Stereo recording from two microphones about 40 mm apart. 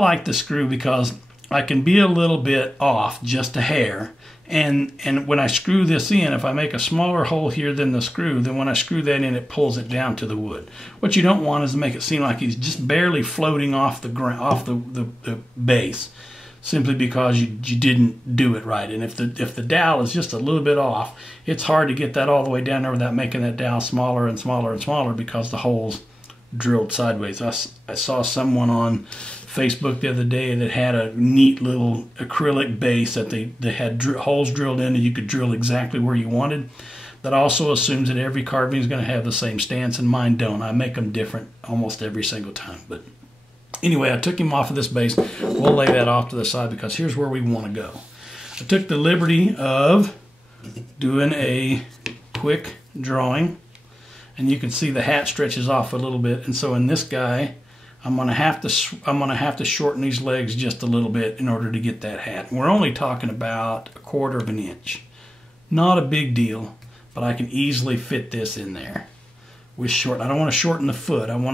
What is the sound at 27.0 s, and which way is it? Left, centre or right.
Speech, centre.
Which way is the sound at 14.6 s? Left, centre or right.
Centre.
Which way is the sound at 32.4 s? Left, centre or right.
Centre.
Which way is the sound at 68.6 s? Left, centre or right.
Centre.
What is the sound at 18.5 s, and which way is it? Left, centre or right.
Speech, centre.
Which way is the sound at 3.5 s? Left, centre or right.
Centre.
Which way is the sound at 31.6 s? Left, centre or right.
Centre.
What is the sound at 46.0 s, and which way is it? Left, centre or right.
Speech, left.